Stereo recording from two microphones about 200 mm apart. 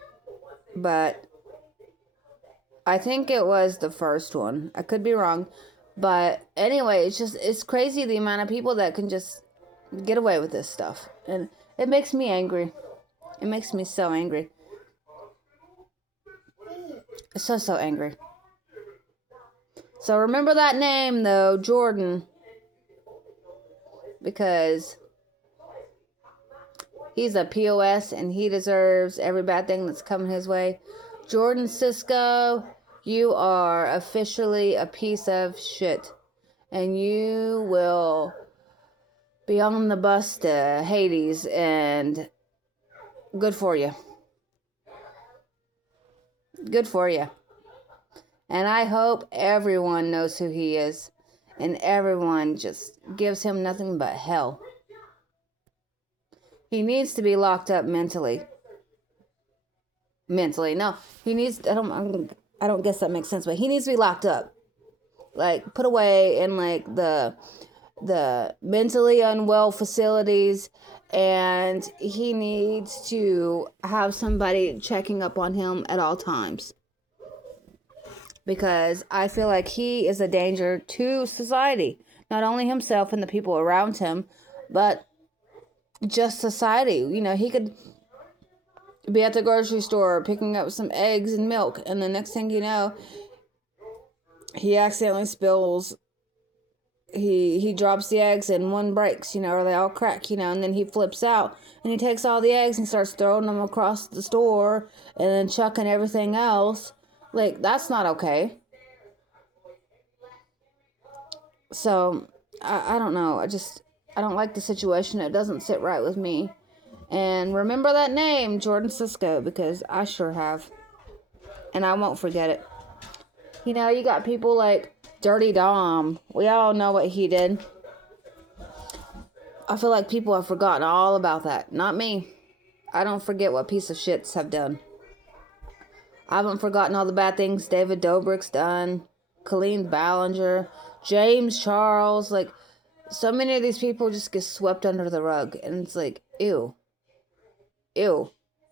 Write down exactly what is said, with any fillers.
but I think it was the first one. I could be wrong. But anyway, it's just, it's crazy the amount of people that can just get away with this stuff. And it makes me angry. It makes me so angry. So, so angry. So remember that name, though, Jordan. Because he's a P O S and he deserves every bad thing that's coming his way. Jordan Cisco, you are officially a piece of shit. And you will be on the bus to Hades, and good for you. Good for you. And I hope everyone knows who he is. And everyone just gives him nothing but hell. He needs to be locked up mentally. Mentally. No, he needs, I don't, I don't guess that makes sense, but he needs to be locked up. Like, put away in, like, the, the mentally unwell facilities. And he needs to have somebody checking up on him at all times. Because I feel like he is a danger to society. Not only himself and the people around him, but just society. You know, he could be at the grocery store picking up some eggs and milk, and the next thing you know, he accidentally spills, he he drops the eggs and one breaks, you know, or they all crack, you know, and then he flips out, and he takes all the eggs and starts throwing them across the store, and then chucking everything else. Like, that's not okay. So, I, I don't know. I just, I don't like the situation. It doesn't sit right with me. And remember that name, Jordan Cisco, because I sure have. And I won't forget it. You know, you got people like Dirty Dom. We all know what he did. I feel like people have forgotten all about that. Not me. I don't forget what piece of shits have done. I haven't forgotten all the bad things David Dobrik's done, Colleen Ballinger, James Charles. Like, so many of these people just get swept under the rug. And it's like, ew. Ew.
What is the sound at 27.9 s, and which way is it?
Speech, 20° right (ahead or behind).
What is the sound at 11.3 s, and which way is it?
A woman's voice, centre (ahead or behind).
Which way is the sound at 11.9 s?
20° right (ahead or behind).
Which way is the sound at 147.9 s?
20° right (ahead or behind).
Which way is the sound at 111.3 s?
25° right (ahead or behind).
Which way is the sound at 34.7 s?
Centre (ahead or behind).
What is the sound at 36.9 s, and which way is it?
Speech, 20° right (ahead or behind).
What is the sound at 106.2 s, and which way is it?
A woman's voice, 25° right (ahead or behind).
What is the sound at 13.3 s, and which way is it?
Speech, 25° right (ahead or behind).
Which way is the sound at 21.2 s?
25° right (ahead or behind).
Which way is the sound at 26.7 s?
25° right (ahead or behind).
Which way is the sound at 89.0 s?
25° right (ahead or behind).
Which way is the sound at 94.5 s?
30° right (ahead or behind).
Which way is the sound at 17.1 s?
20° right (ahead or behind).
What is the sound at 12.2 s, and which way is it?
A woman's voice, 5° right (ahead or behind).